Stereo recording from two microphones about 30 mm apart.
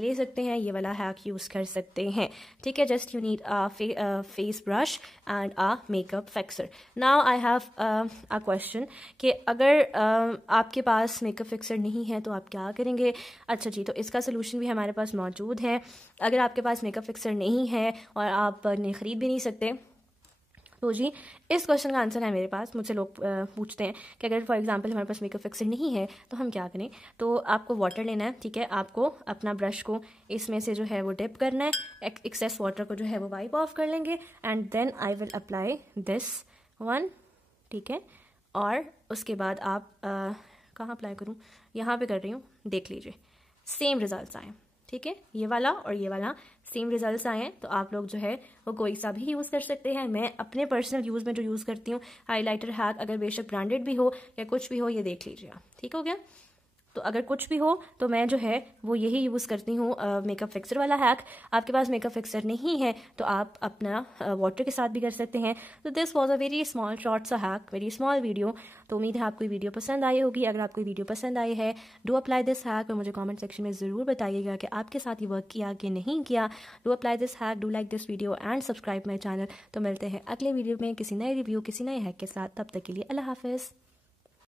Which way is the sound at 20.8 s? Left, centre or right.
Right.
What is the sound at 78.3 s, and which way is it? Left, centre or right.
A woman's voice, centre.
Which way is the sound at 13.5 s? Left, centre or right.
Right.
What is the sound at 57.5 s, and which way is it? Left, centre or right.
Speech, right.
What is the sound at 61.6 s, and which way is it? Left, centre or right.
A woman's voice, centre.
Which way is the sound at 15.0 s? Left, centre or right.
Right.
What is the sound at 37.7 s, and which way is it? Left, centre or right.
Speech, right.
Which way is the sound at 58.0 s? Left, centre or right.
Right.